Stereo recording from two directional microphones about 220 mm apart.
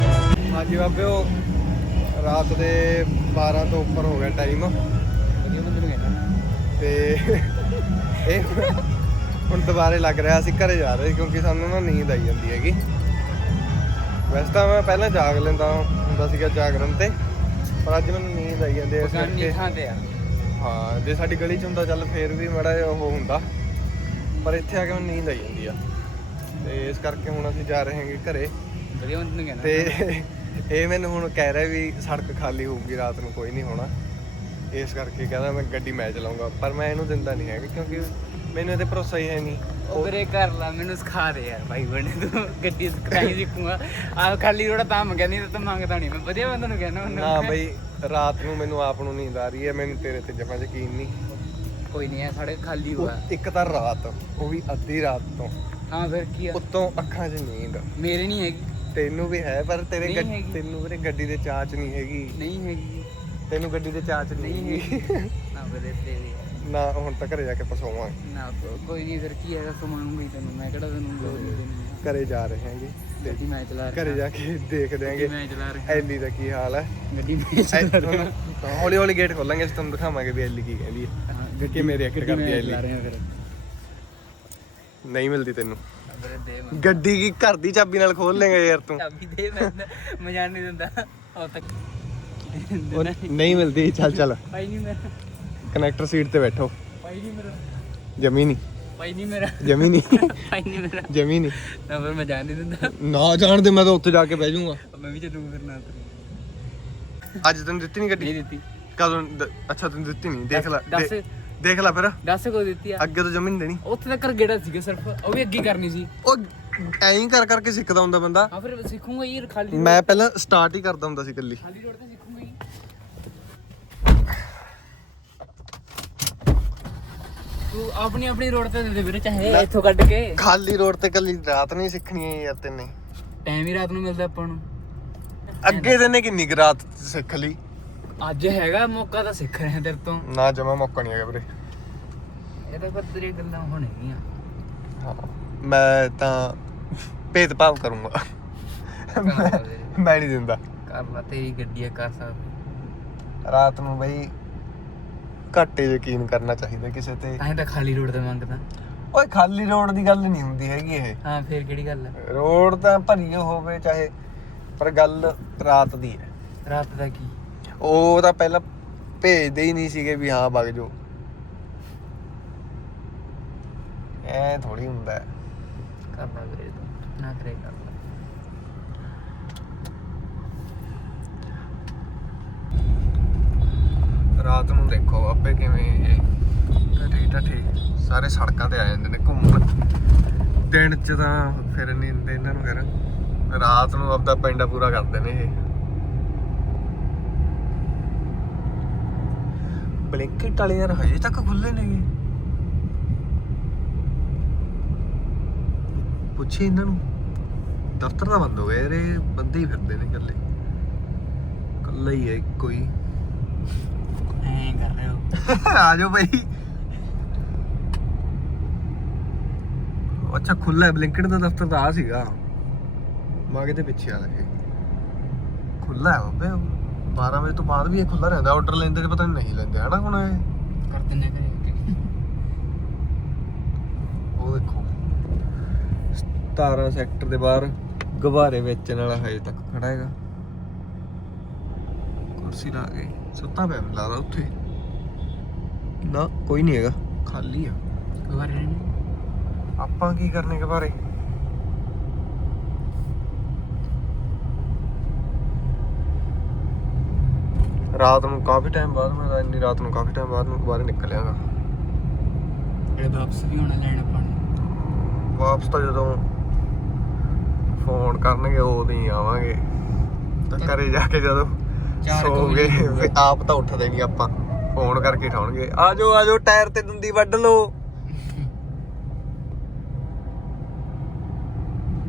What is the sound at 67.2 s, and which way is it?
Speech, centre (ahead or behind).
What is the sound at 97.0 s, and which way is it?
Speech, centre (ahead or behind).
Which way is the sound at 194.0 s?
15° right (ahead or behind).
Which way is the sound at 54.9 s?
10° left (ahead or behind).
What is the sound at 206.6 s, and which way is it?
Speech, centre (ahead or behind).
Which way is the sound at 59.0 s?
Centre (ahead or behind).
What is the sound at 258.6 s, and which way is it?
Speech, 5° left (ahead or behind).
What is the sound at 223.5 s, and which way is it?
Speech, 15° right (ahead or behind).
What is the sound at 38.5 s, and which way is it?
Speech, centre (ahead or behind).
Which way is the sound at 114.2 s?
20° left (ahead or behind).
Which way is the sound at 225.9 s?
15° right (ahead or behind).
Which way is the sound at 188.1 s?
15° right (ahead or behind).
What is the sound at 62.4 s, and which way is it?
Speech, 15° left (ahead or behind).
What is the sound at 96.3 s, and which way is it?
Speech, 10° left (ahead or behind).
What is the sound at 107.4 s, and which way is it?
Speech, 5° left (ahead or behind).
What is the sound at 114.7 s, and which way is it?
Speech, 30° left (ahead or behind).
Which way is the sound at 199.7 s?
15° right (ahead or behind).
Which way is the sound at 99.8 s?
10° left (ahead or behind).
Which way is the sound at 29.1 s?
20° left (ahead or behind).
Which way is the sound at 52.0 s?
15° left (ahead or behind).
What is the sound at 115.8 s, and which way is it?
Speech, 20° left (ahead or behind).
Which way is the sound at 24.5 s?
Centre (ahead or behind).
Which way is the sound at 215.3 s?
15° right (ahead or behind).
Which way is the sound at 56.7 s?
5° left (ahead or behind).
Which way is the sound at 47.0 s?
5° left (ahead or behind).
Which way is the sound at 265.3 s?
Centre (ahead or behind).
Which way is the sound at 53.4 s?
Centre (ahead or behind).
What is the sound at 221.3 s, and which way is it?
Speech, 10° right (ahead or behind).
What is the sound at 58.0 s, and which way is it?
Speech, 15° left (ahead or behind).